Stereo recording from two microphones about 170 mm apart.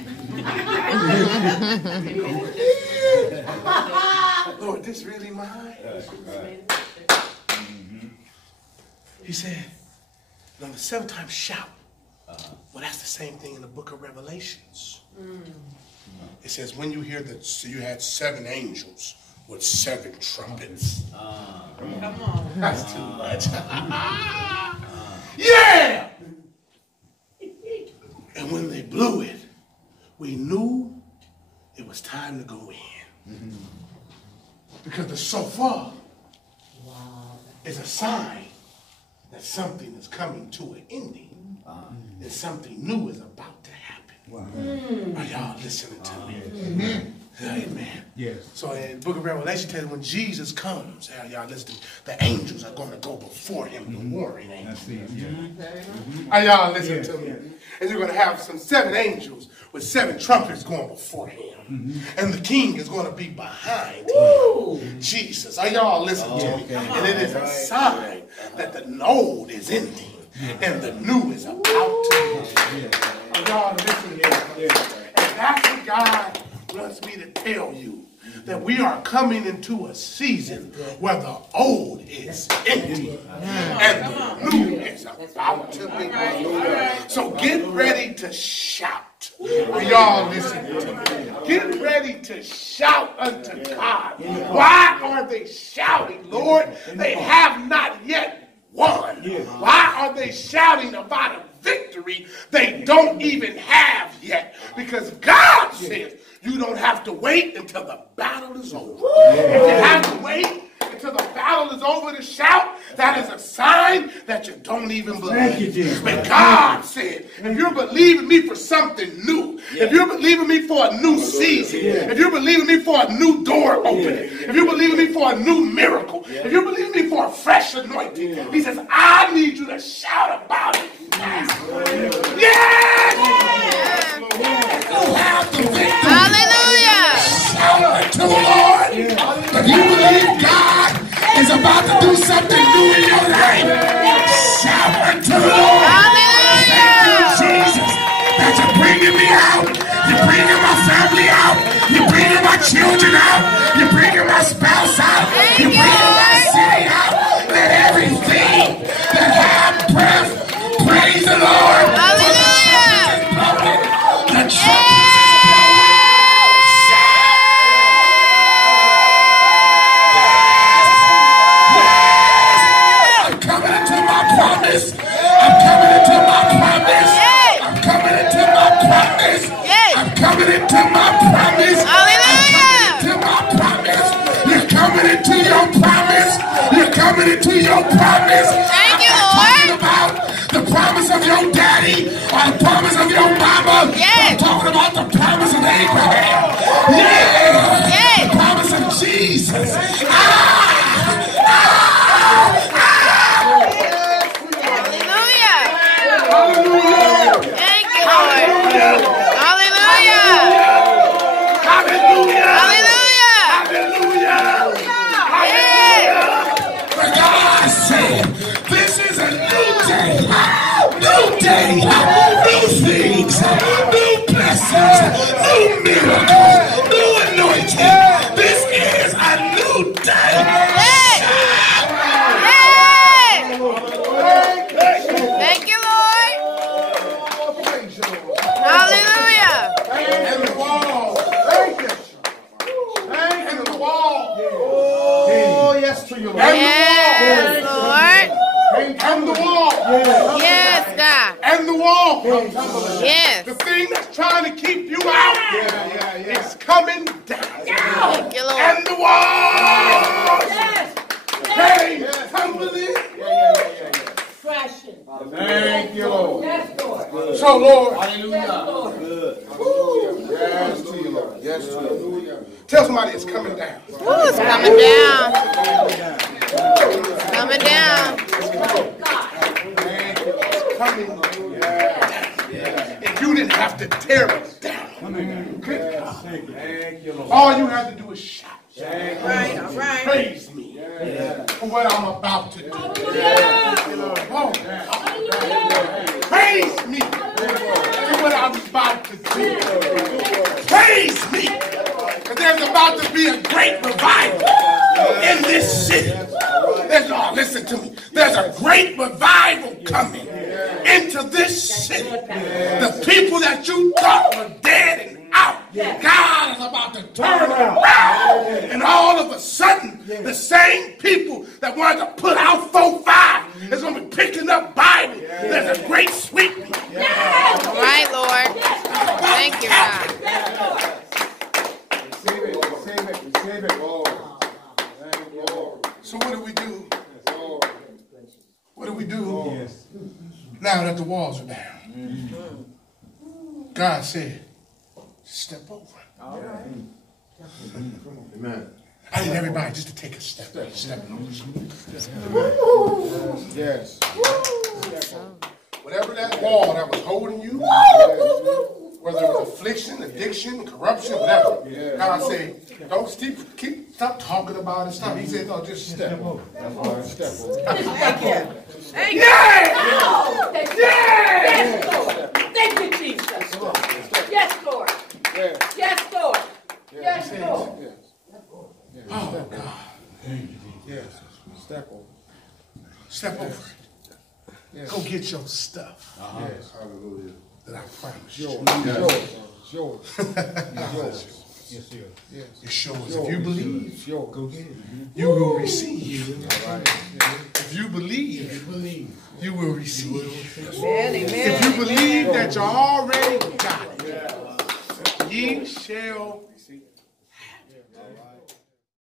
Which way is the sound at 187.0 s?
20° right (ahead or behind).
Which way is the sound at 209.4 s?
5° left (ahead or behind).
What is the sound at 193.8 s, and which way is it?
Battle cry, 5° left (ahead or behind).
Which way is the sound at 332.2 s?
20° right (ahead or behind).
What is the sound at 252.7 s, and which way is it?
Speech, centre (ahead or behind).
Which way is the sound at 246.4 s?
5° left (ahead or behind).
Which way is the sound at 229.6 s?
40° right (ahead or behind).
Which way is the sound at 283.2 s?
Centre (ahead or behind).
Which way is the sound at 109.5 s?
Centre (ahead or behind).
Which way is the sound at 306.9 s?
Centre (ahead or behind).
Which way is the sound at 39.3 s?
Centre (ahead or behind).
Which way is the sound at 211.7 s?
Centre (ahead or behind).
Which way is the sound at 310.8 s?
Centre (ahead or behind).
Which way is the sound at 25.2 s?
5° left (ahead or behind).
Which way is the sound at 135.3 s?
5° left (ahead or behind).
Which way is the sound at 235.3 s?
10° left (ahead or behind).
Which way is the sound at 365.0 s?
Centre (ahead or behind).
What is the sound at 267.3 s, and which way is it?
Speech, centre (ahead or behind).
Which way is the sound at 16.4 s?
Centre (ahead or behind).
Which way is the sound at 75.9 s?
Centre (ahead or behind).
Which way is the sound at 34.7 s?
Centre (ahead or behind).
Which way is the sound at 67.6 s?
Centre (ahead or behind).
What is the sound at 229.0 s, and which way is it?
Music, 40° right (ahead or behind).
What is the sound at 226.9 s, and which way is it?
Chatter, 40° right (ahead or behind).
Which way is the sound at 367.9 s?
20° right (ahead or behind).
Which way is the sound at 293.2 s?
25° right (ahead or behind).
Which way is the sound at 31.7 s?
5° left (ahead or behind).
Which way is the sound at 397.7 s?
Centre (ahead or behind).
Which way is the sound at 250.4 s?
10° left (ahead or behind).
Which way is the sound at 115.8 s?
Centre (ahead or behind).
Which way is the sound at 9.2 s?
Centre (ahead or behind).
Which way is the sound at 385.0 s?
Centre (ahead or behind).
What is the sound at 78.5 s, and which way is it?
Speech, centre (ahead or behind).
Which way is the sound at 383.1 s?
Centre (ahead or behind).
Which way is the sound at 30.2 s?
5° left (ahead or behind).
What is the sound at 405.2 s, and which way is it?
A man's voice, centre (ahead or behind).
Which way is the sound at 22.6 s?
Centre (ahead or behind).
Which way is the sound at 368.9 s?
Centre (ahead or behind).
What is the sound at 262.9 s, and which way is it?
Clapping, 30° right (ahead or behind).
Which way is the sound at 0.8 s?
Centre (ahead or behind).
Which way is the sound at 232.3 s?
10° left (ahead or behind).